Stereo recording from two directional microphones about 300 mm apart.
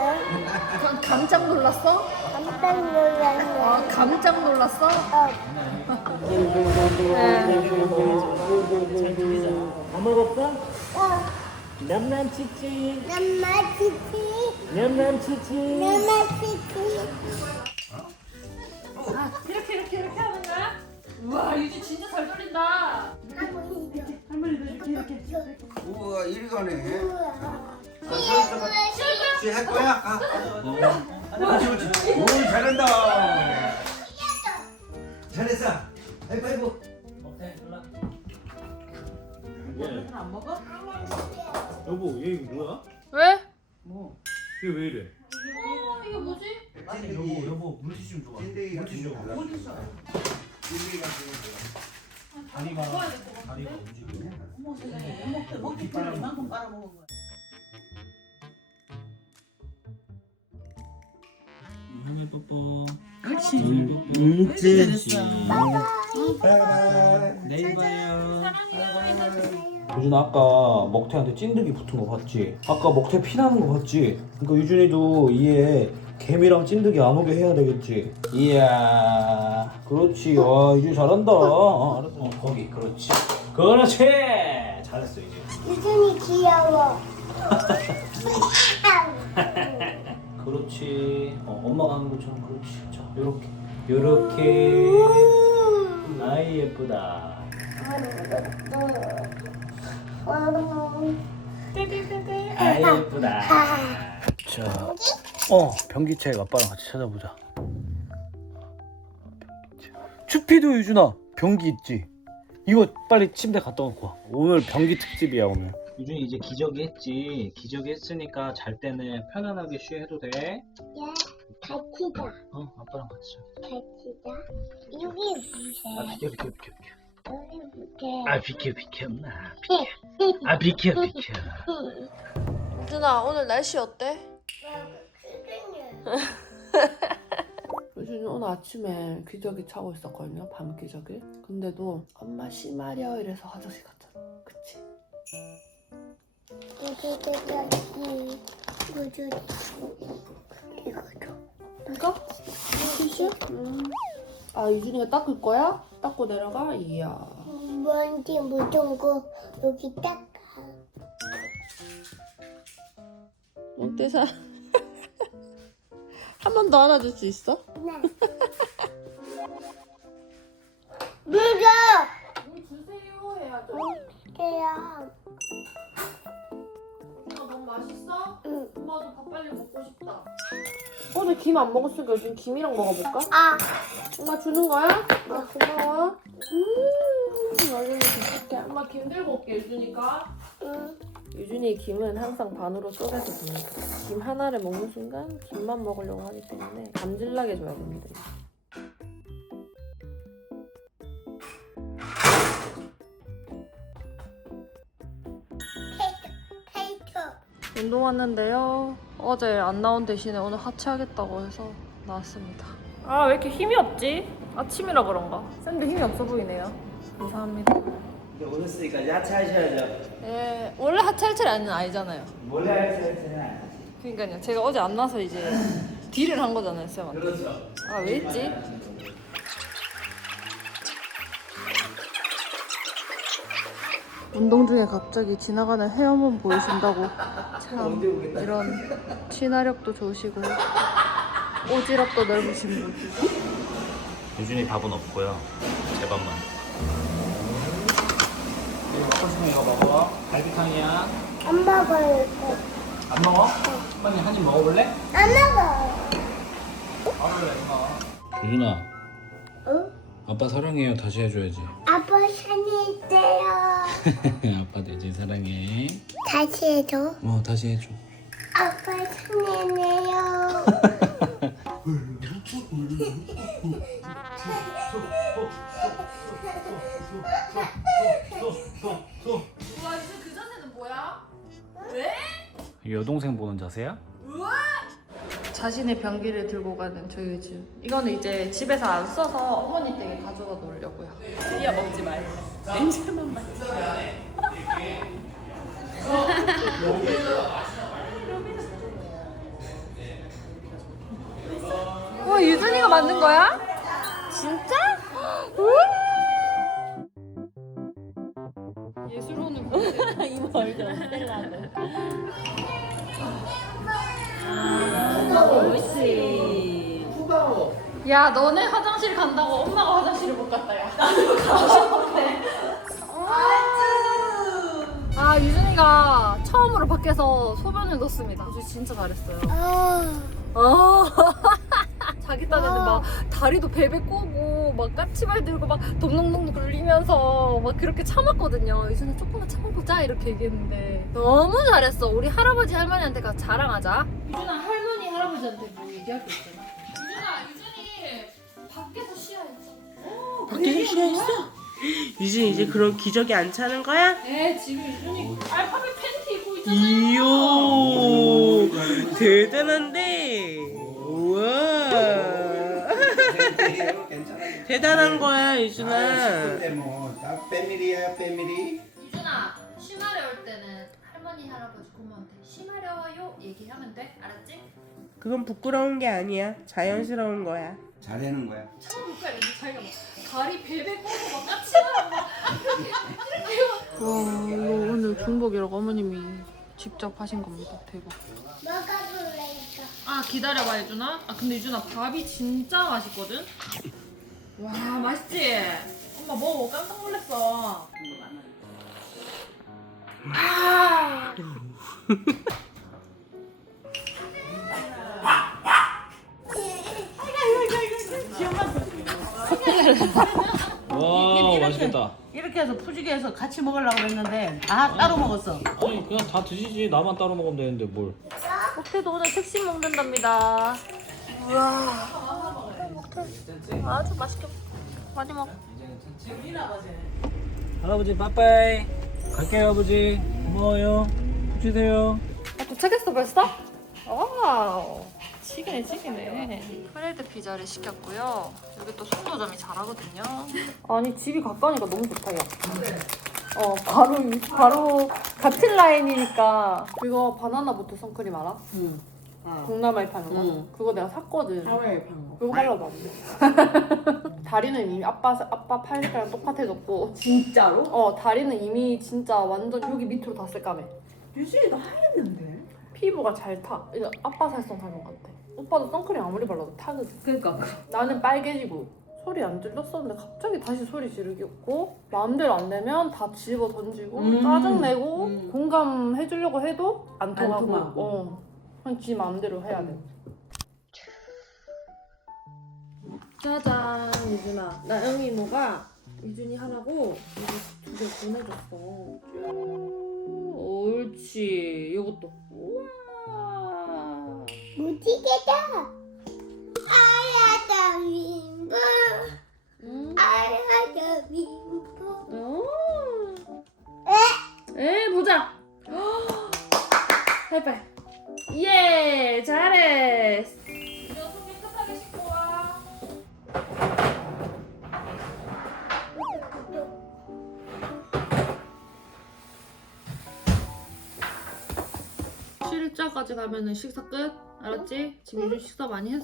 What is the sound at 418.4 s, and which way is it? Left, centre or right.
Speech, centre.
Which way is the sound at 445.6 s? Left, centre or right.
Centre.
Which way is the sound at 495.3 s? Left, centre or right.
Centre.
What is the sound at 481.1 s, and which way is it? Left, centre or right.
Music, centre.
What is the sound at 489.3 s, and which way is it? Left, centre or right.
Music, centre.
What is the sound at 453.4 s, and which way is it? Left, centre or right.
Speech, centre.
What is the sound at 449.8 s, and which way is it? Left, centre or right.
Speech, centre.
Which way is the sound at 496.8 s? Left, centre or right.
Centre.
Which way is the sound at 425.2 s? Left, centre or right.
Centre.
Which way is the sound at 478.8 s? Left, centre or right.
Centre.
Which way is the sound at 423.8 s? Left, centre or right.
Centre.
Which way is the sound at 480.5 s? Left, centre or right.
Centre.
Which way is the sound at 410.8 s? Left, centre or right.
Centre.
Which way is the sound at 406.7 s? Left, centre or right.
Centre.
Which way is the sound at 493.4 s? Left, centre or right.
Centre.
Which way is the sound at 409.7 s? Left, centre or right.
Right.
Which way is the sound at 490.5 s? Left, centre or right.
Centre.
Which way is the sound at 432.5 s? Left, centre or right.
Centre.